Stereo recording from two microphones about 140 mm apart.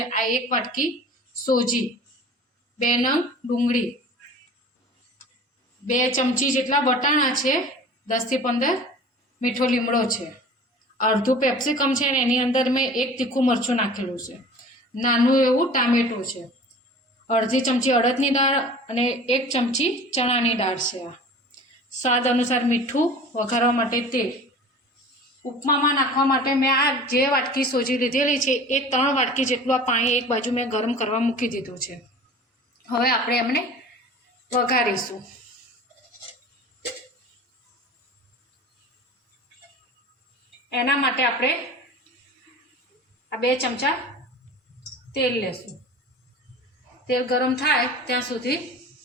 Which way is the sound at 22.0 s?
55° left (ahead or behind).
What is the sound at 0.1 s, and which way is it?
Speech, 65° left (ahead or behind).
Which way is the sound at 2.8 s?
70° left (ahead or behind).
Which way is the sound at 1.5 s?
75° left (ahead or behind).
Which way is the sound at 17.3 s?
60° left (ahead or behind).